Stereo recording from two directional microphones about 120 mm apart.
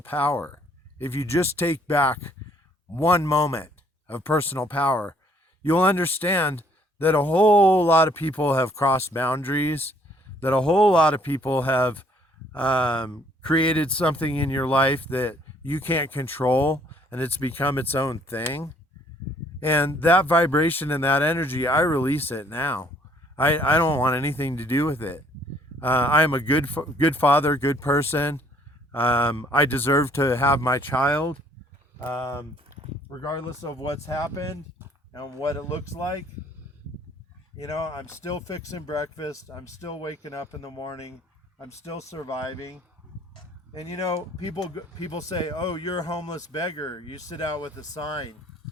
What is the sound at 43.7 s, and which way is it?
Speech, 30° left (ahead or behind).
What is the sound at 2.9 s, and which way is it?
Speech, 20° left (ahead or behind).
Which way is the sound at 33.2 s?
30° left (ahead or behind).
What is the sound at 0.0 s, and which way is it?
Speech, 15° left (ahead or behind).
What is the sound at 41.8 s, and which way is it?
Speech, 25° left (ahead or behind).